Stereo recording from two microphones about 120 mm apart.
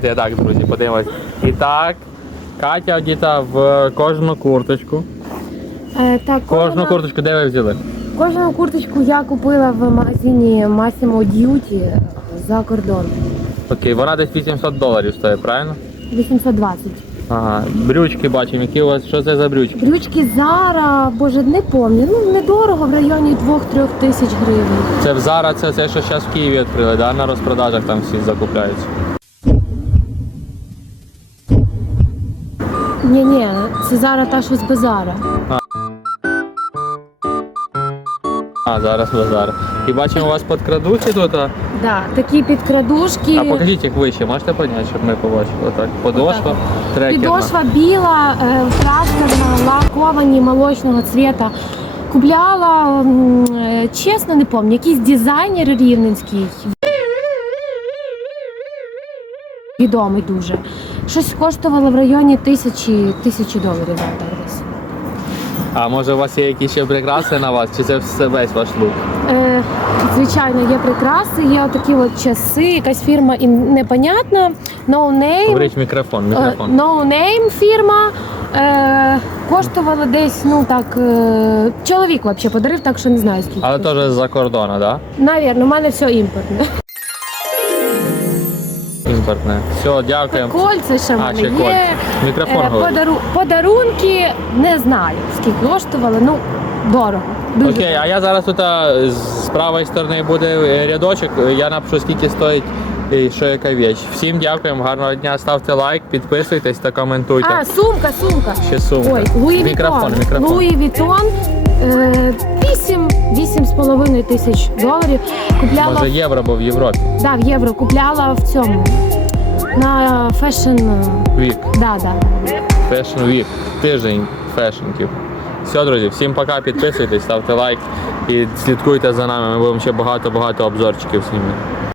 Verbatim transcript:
Так, друзі, подивимось. І так, Катя одіта в кожну курточку. Е, так, кожну кожна... курточку де ви взяли? Кожну курточку я купила в магазині Massimo Dutti за кордон. Окей, вона десь вісімсот доларів стоїть, правильно? вісімсот двадцять. Ага, брючки бачимо, які у вас, що це за брючки? Брючки Zara, боже, не пам'ятаю, ну недорого, в районі двох-трьох тисяч гривень. Це в Zara, це те, що зараз в Києві відкрили, да? На розпродажах там всі закупляються. Ні-ні, це Zara та, що з базара. А, а зараз базар. І бачимо, у вас підкрадушки тут? Так, да, такі підкрадушки. А покажіть їх вище, можете підняти, щоб ми побачили? Отак, подошва, трекерна. Підошва біла, тракторна, лаковані, молочного цвіта. Купляла, чесно, не пам'ятаю, якийсь дизайнер рівненський. Відомий дуже. Щось коштувало в районі тисячі, тисячі доларів. десь. А може у вас є якісь ще прикраси на вас, чи це все весь ваш лук? Е, звичайно, є прикраси, є такі от часи, якась фірма непонятна, no name. Говорить мікрофон, мікрофон. No name фірма, е, коштувала десь, ну так, е, чоловік взагалі подарив, так що не знаю скільки. Але теж з-за кордону, так? Да? Навірно, у мене все імпортне. Імпортне. Все, дякуємо. Кольця ще в мене є. Мікрофон е, подару... Подарунки, не знаю, скільки коштували, ну, дорого. Дуже Окей, дорого. А я зараз тут з правої сторони буде рядочок, я напишу, скільки стоїть і що яка віч. Всім дякуємо, гарного дня, ставте лайк, підписуйтесь та коментуйте. А, сумка, сумка. Ще сумка. Ой, Луї мікрофон, мікрофон. Луї Вітон. вісім з половиною тисяч доларів. Купляла... Може євро, бо в Європі. Так, да, в євро. Купляла в цьому. На Fashion Week. Да, да. Fashion Week. Тиждень Fashion, типу. Все, друзі, всім пока, підписуйтесь, ставте лайк і слідкуйте за нами. Ми будемо ще багато-багато обзорчиків знімати.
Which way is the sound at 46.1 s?
40° left (ahead or behind).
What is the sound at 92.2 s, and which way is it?
Speech, 35° left (ahead or behind).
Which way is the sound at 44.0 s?
30° left (ahead or behind).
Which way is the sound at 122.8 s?
40° left (ahead or behind).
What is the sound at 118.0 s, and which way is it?
Speech, 55° left (ahead or behind).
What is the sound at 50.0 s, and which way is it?
Speech, 50° left (ahead or behind).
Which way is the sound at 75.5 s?
40° left (ahead or behind).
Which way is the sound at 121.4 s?
35° left (ahead or behind).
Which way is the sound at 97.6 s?
45° left (ahead or behind).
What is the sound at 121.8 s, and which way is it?
Speech, 60° left (ahead or behind).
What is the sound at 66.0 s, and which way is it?
Speech, 40° left (ahead or behind).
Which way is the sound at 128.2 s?
35° left (ahead or behind).